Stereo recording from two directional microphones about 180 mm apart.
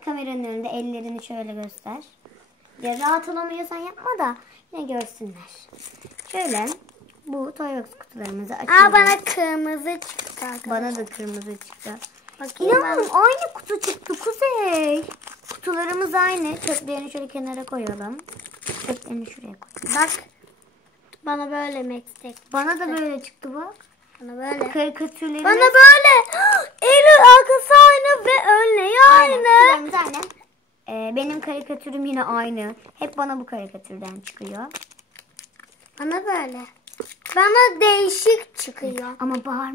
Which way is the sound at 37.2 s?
10° left (ahead or behind).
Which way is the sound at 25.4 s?
10° left (ahead or behind).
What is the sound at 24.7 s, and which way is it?
Speech, 10° right (ahead or behind).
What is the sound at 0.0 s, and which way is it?
Speech, 15° right (ahead or behind).